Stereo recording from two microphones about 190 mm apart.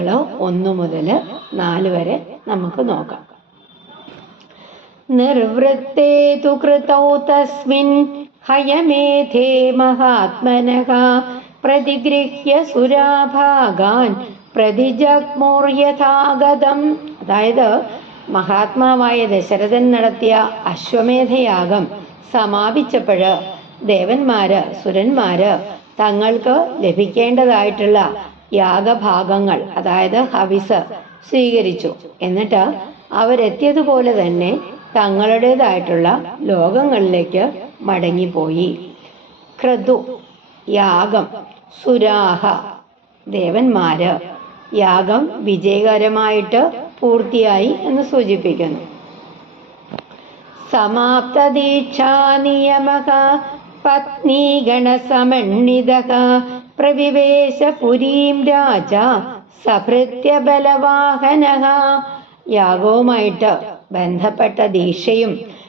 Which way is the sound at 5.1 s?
40° right (ahead or behind).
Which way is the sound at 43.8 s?
40° right (ahead or behind).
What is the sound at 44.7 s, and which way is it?
A woman's voice, 40° right (ahead or behind).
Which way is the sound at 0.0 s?
40° right (ahead or behind).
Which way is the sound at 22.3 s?
40° right (ahead or behind).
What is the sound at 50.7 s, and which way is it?
A woman's voice, 40° right (ahead or behind).